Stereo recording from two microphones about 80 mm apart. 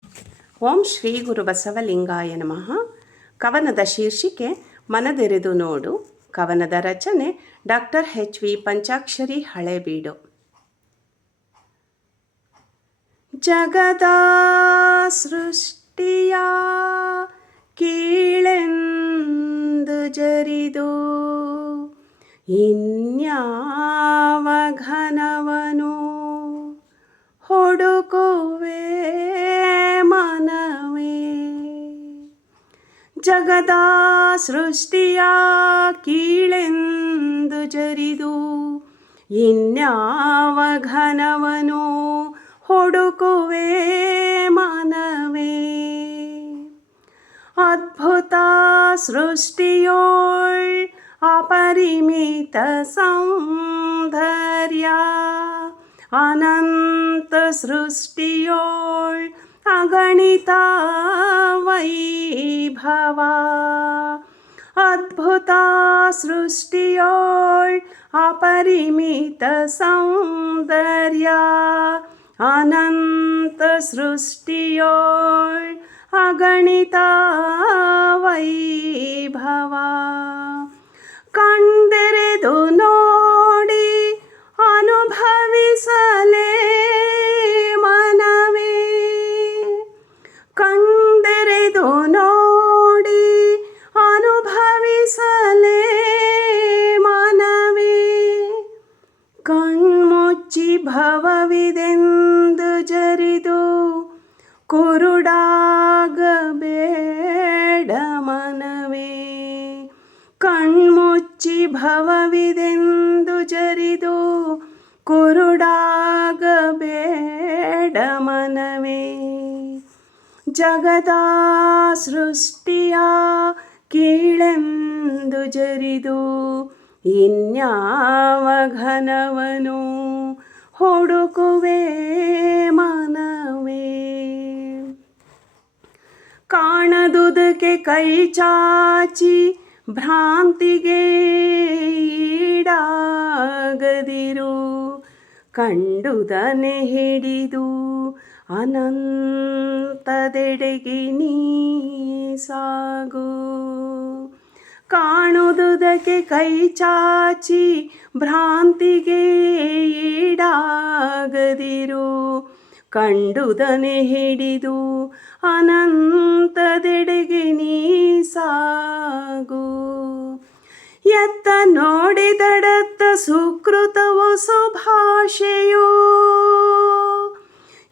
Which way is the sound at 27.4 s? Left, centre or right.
Right.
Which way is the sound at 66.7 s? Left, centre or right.
Right.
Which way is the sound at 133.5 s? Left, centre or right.
Right.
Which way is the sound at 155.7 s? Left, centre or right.
Right.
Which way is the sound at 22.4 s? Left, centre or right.
Right.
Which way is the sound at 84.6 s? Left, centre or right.
Right.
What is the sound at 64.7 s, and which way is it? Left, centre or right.
Female singing, right.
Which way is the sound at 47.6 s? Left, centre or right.
Right.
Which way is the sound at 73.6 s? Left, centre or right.
Right.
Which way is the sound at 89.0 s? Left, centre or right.
Right.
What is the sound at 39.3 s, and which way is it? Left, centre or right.
Mantra, right.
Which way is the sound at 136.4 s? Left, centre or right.
Right.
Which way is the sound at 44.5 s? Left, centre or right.
Right.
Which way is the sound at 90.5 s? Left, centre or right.
Right.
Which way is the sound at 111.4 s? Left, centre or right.
Right.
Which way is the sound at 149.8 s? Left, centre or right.
Right.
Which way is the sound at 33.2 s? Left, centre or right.
Right.